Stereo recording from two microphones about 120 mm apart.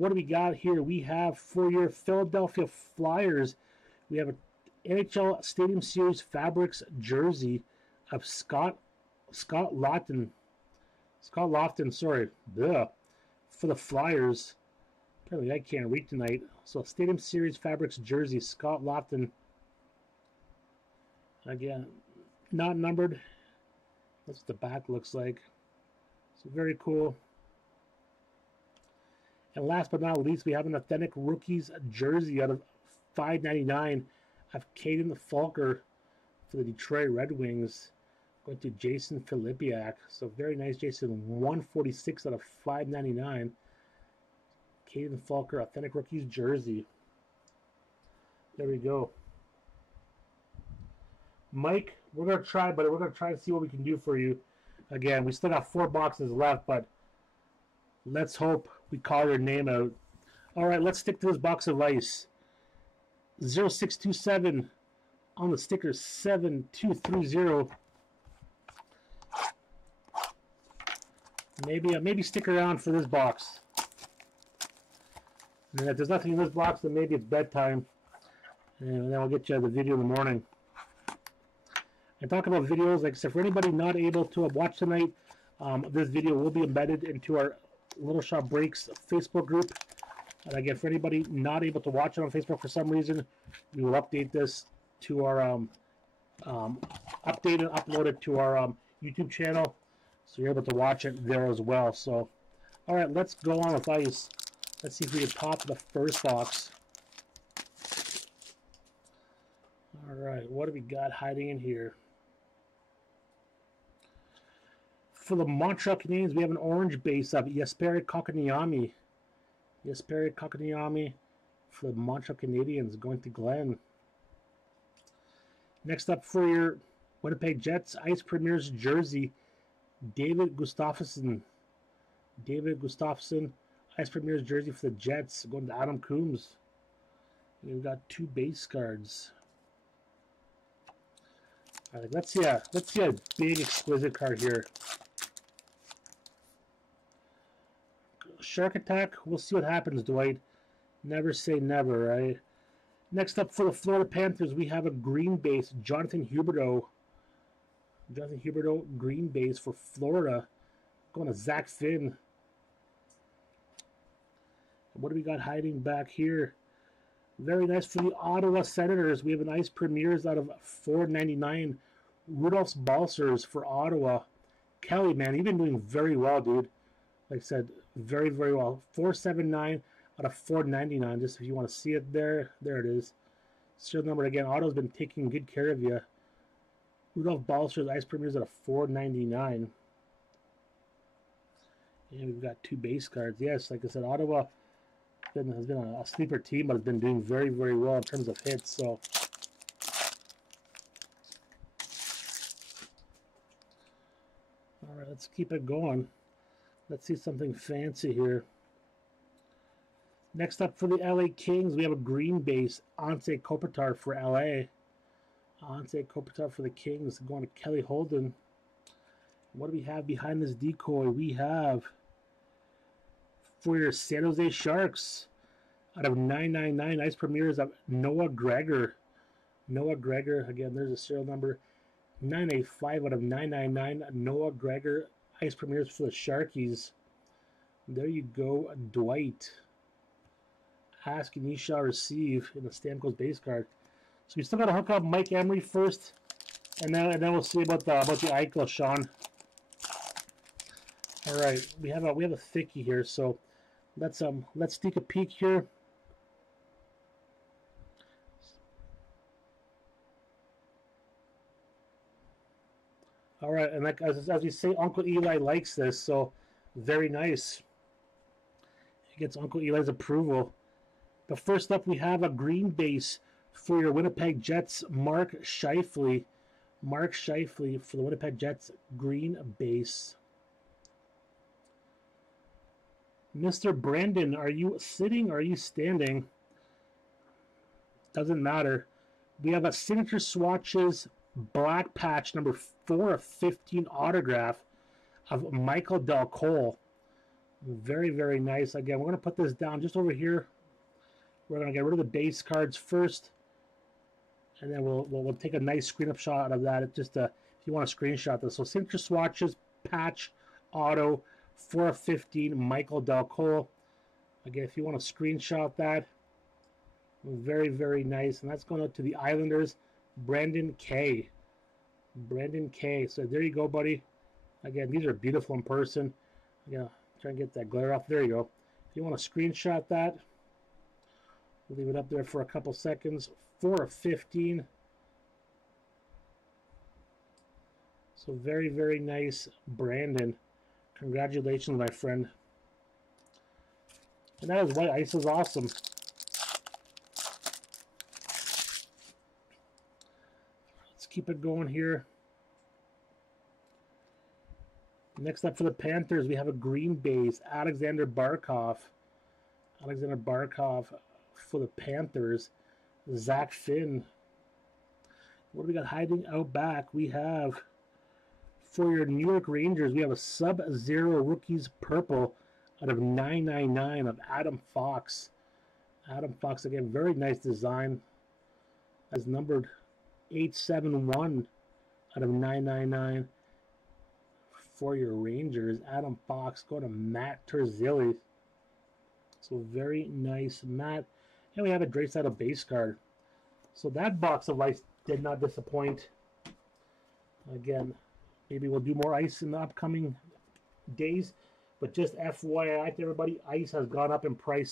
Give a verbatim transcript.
what do we got here? We have for your Philadelphia Flyers, we have an N H L Stadium Series Fabrics jersey of Scott Scott Laughton. Scott Laughton, sorry, Ugh. for the Flyers. Apparently I can't read tonight. So Stadium Series Fabrics jersey, Scott Laughton. Again, not numbered. That's what the back looks like. So very cool. And last but not least, we have an authentic rookies jersey out of five ninety-nine of Caden Falker for the Detroit Red Wings. Going to Jason Filipiak. So very nice, Jason. one forty-six out of five ninety-nine. Caden Falker, authentic rookies jersey. There we go. Mike, we're going to try, but we're going to try to see what we can do for you. Again, we still got four boxes left, but let's hope we call your name out. All right, let's stick to this box of ice. zero six two seven on the sticker, seven two three zero. Maybe, uh, maybe stick around for this box. And if there's nothing in this box, then maybe it's bedtime. And then we'll get you the video in the morning. And talk about videos, like I said, for anybody not able to watch tonight, um, this video will be embedded into our Little Shop Breaks Facebook group. And again, for anybody not able to watch it on Facebook for some reason, we will update this to our um, um, update and upload it to our um, YouTube channel, so you're able to watch it there as well. So, all right, let's go on with ice. Let's see if we can pop the first box. All right, what do we got hiding in here? For the Montreal Canadiens, we have an orange base of Jesperi Kotkaniemi. Jesperi Kotkaniemi for the Montreal Canadiens, going to Glenn. Next up for your Winnipeg Jets Ice Premiers jersey, David Gustafsson. David Gustafsson, Ice Premiers jersey for the Jets, going to Adam Coombs. And we've got two base cards. All right, let's see a let's see a big exquisite card here. Shark Attack. We'll see what happens, Dwight. Never say never, right? Next up for the Florida Panthers, we have a green base, Jonathan Huberdeau. Jonathan Huberdeau, green base for Florida. Going to Zach Finn. What do we got hiding back here? Very nice for the Ottawa Senators. We have a nice premieres out of four ninety-nine. Rudolph's Balsers for Ottawa. Kelly, man, you've been doing very well, dude. Like I said, very, very well. four seventy-nine out of four ninety-nine. Just if you want to see it there, there it is. Serial number again. Ottawa's been taking good care of you. Rudolph Balsers, ice premieres out of four ninety-nine. And we've got two base cards. Yes, like I said, Ottawa been, has been a, a sleeper team, but has been doing very, very well in terms of hits. So, all right, let's keep it going. Let's see something fancy here. Next up for the L A Kings, we have a green base, Anze Kopitar for L A. Ante Kopitar for the Kings, going to Kelly Holden. What do we have behind this decoy? We have, for your San Jose Sharks, out of nine ninety-nine, nice premieres of Noah Gregor. Noah Gregor, again, there's a serial number. nine eighty-five out of nine ninety-nine, Noah Gregor. Ice premieres for the Sharkies. There you go, Dwight. Ask and ye shall receive in the Stamkos base card. So we still got to hook up Mike Emery first, and then and then we'll see about the about the Eichel, Sean. All right, we have a we have a thickie here, so let's um let's take a peek here. All right, and like as, as we say, Uncle Eli likes this, so very nice. He gets Uncle Eli's approval. But first up, we have a green base for your Winnipeg Jets, Mark Scheifele. Mark Scheifele for the Winnipeg Jets, green base. Mister Brandon, are you sitting or are you standing? Doesn't matter. We have a signature swatches black patch number four of fifteen autograph of Michael Del Cole. Very, very nice. Again, we're going to put this down just over here. We're going to get rid of the base cards first, and then we'll, we'll, we'll take a nice screen up shot of that. It just uh, if you want to screenshot this. So signature swatches patch auto four of fifteen Michael Del Cole. Again, if you want to screenshot that, very, very nice. And that's going out to the Islanders. Brandon K. Brandon K. So there you go, buddy. Again, these are beautiful in person. Yeah, try and get that glare off. There you go. If you want to screenshot that, we'll leave it up there for a couple seconds. four of fifteen. So very, very nice, Brandon. Congratulations, my friend. And that is white ice is awesome. Keep it going here. Next up for the Panthers, we have a green base, Alexander Barkov. Alexander Barkov for the Panthers. Zach Finn. What do we got hiding out back? We have, for your New York Rangers, we have a Sub-Zero Rookies Purple out of nine ninety-nine of Adam Fox. Adam Fox, again, very nice design. As numbered eight seventy-one out of nine ninety-nine for your Rangers. Adam Fox, go to Matt Terzilli. So very nice, Matt. And we have a Draisaitl base card. So that box of ice did not disappoint. Again, maybe we'll do more ice in the upcoming days. But just F Y I to everybody, ice has gone up in price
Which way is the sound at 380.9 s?
5° left (ahead or behind).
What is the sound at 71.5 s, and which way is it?
Speech, centre (ahead or behind).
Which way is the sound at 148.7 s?
5° right (ahead or behind).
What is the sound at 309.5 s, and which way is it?
Speech, centre (ahead or behind).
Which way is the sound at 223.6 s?
Centre (ahead or behind).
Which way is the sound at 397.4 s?
5° right (ahead or behind).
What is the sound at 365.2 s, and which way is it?
Speech, centre (ahead or behind).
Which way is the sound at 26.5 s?
5° left (ahead or behind).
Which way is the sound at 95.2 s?
5° left (ahead or behind).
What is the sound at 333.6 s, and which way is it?
Speech, centre (ahead or behind).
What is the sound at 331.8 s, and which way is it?
Speech, centre (ahead or behind).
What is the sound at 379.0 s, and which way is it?
Speech, centre (ahead or behind).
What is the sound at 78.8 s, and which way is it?
Speech, centre (ahead or behind).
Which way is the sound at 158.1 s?
Centre (ahead or behind).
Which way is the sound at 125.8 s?
5° left (ahead or behind).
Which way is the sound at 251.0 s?
25° left (ahead or behind).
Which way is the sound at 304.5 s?
Centre (ahead or behind).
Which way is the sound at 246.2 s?
10° left (ahead or behind).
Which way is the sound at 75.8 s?
5° right (ahead or behind).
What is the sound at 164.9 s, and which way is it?
Speech, centre (ahead or behind).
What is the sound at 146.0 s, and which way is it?
Shuffling cards, 25° left (ahead or behind).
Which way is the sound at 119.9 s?
Centre (ahead or behind).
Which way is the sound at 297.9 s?
5° left (ahead or behind).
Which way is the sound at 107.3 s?
25° left (ahead or behind).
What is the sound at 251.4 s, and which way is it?
Speech, centre (ahead or behind).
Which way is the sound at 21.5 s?
Centre (ahead or behind).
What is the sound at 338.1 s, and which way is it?
Speech, centre (ahead or behind).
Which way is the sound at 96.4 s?
5° left (ahead or behind).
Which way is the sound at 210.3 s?
Centre (ahead or behind).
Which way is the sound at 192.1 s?
Centre (ahead or behind).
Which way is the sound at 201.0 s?
25° left (ahead or behind).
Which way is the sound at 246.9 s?
10° right (ahead or behind).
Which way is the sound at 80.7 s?
5° left (ahead or behind).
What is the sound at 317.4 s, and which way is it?
Speech, 5° right (ahead or behind).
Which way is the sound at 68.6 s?
5° left (ahead or behind).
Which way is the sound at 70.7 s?
10° left (ahead or behind).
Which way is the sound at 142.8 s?
5° left (ahead or behind).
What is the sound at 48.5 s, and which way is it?
Speech, 15° right (ahead or behind).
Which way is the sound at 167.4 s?
Centre (ahead or behind).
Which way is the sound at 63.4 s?
5° left (ahead or behind).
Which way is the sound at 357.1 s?
Centre (ahead or behind).